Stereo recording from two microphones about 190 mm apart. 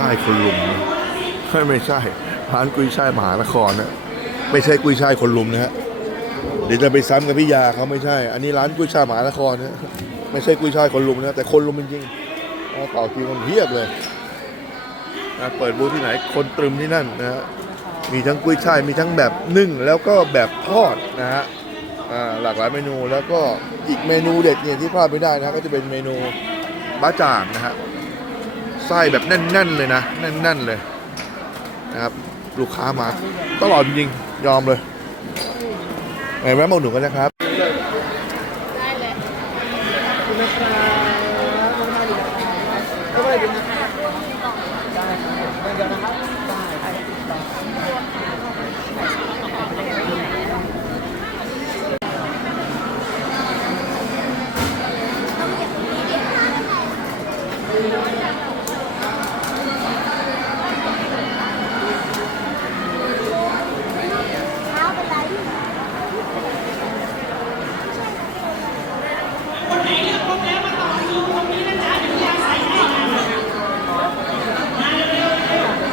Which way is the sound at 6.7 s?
40° left (ahead or behind).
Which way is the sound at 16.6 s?
10° left (ahead or behind).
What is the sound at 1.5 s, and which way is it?
Speech, 35° right (ahead or behind).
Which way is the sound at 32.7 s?
5° left (ahead or behind).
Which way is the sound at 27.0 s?
15° left (ahead or behind).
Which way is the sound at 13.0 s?
25° left (ahead or behind).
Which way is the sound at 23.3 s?
20° left (ahead or behind).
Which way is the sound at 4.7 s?
25° left (ahead or behind).